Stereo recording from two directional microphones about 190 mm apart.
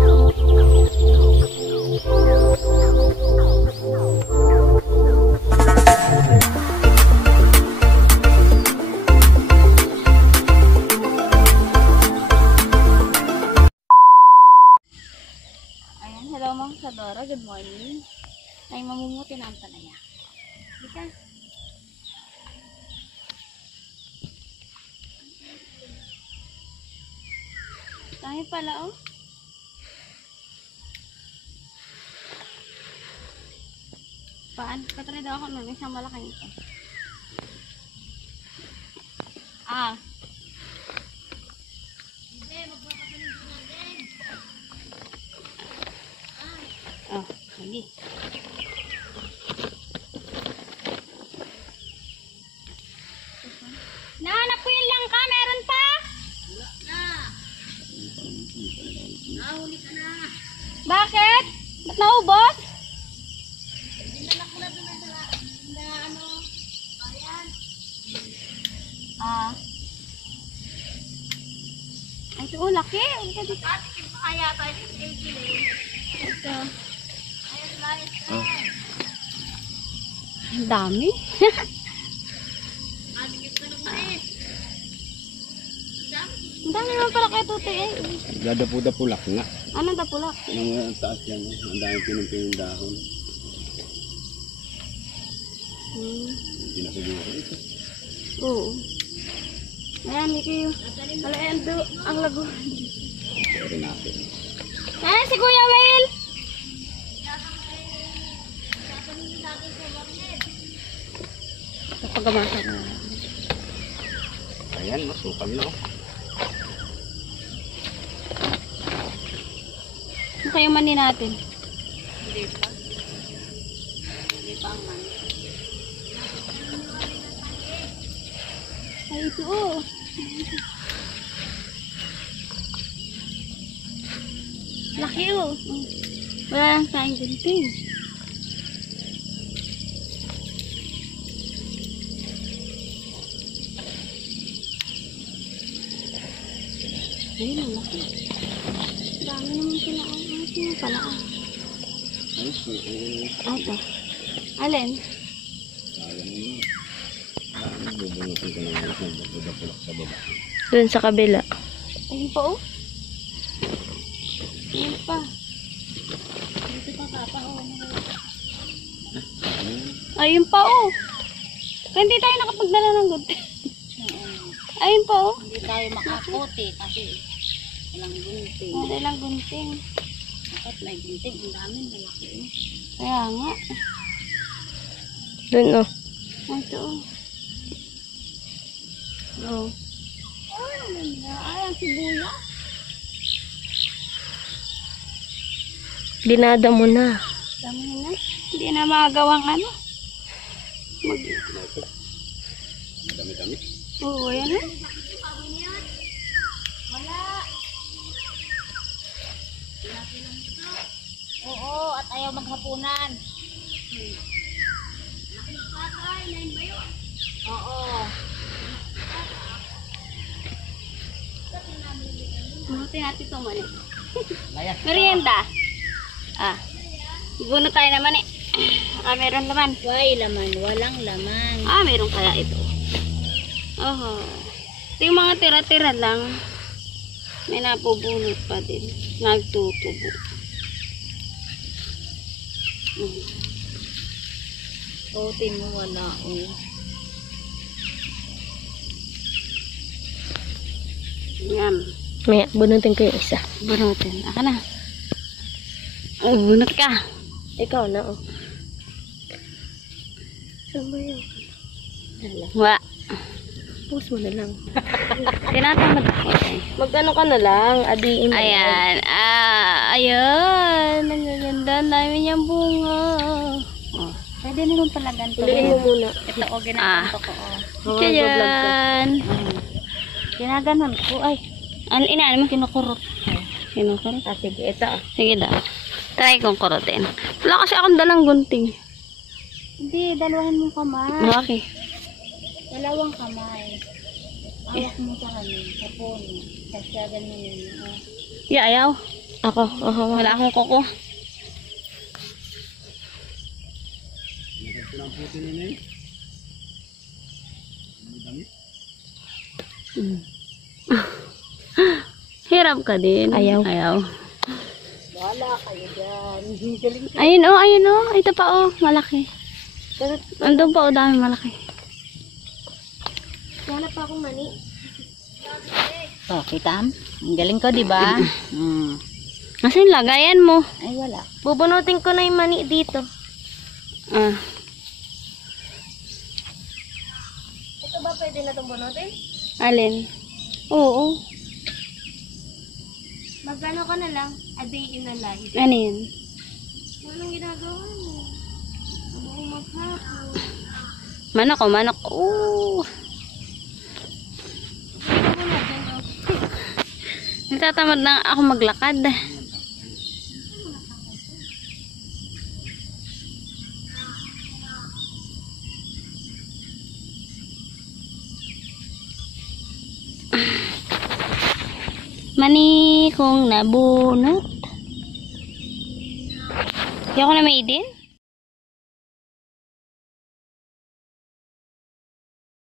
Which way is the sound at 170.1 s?
5° left (ahead or behind).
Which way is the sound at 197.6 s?
5° right (ahead or behind).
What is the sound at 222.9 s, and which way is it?
Speech, 5° right (ahead or behind).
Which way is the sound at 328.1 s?
20° right (ahead or behind).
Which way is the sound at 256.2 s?
55° right (ahead or behind).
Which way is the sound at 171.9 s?
5° right (ahead or behind).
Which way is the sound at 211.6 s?
10° right (ahead or behind).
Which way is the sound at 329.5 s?
5° right (ahead or behind).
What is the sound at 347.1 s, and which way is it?
Speech, 50° right (ahead or behind).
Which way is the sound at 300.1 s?
55° right (ahead or behind).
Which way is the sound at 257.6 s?
20° left (ahead or behind).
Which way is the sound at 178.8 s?
5° right (ahead or behind).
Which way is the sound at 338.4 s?
50° right (ahead or behind).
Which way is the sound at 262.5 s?
Centre (ahead or behind).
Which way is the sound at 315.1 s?
25° right (ahead or behind).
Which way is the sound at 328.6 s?
10° right (ahead or behind).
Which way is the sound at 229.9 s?
50° right (ahead or behind).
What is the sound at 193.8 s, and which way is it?
Cricket, 55° right (ahead or behind).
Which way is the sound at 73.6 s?
25° right (ahead or behind).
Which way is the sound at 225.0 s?
10° right (ahead or behind).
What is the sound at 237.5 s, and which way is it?
Speech, 15° right (ahead or behind).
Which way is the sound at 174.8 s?
5° right (ahead or behind).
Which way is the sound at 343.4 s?
50° right (ahead or behind).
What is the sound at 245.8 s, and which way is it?
Speech, 50° right (ahead or behind).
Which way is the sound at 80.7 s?
10° left (ahead or behind).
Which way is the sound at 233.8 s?
15° right (ahead or behind).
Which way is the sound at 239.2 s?
20° right (ahead or behind).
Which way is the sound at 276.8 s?
5° right (ahead or behind).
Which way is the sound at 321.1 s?
10° left (ahead or behind).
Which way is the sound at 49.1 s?
25° right (ahead or behind).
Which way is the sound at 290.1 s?
25° right (ahead or behind).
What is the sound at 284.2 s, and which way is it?
Speech, 15° right (ahead or behind).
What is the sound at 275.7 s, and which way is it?
Speech, 30° left (ahead or behind).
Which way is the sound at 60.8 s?
Centre (ahead or behind).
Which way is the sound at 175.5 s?
45° right (ahead or behind).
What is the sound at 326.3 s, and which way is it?
Speech, 30° left (ahead or behind).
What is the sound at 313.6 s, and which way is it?
Speech, 5° right (ahead or behind).